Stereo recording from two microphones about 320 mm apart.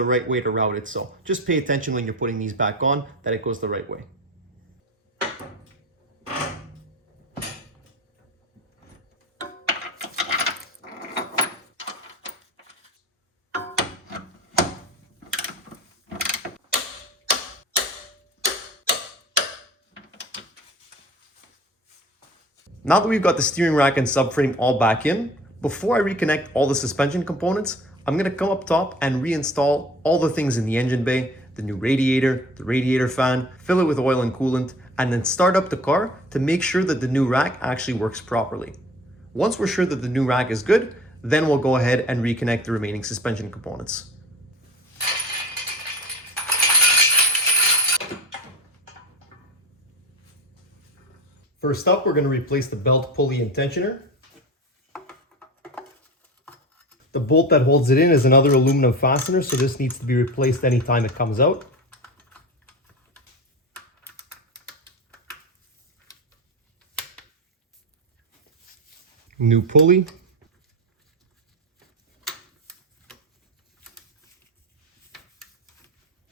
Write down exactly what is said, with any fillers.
the right way to route it. So just pay attention when you're putting these back on that it goes the right way. Now that we've got the steering rack and subframe all back in, before I reconnect all the suspension components, I'm going to come up top and reinstall all the things in the engine bay, the new radiator, the radiator fan, fill it with oil and coolant, and then start up the car to make sure that the new rack actually works properly. Once we're sure that the new rack is good, then we'll go ahead and reconnect the remaining suspension components. First up, we're going to replace the belt pulley and tensioner. The bolt that holds it in is another aluminum fastener, so this needs to be replaced anytime it comes out. New pulley.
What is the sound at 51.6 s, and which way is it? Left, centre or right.
Speech, left.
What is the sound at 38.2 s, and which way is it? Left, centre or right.
Speech, centre.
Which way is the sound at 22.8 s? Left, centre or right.
Centre.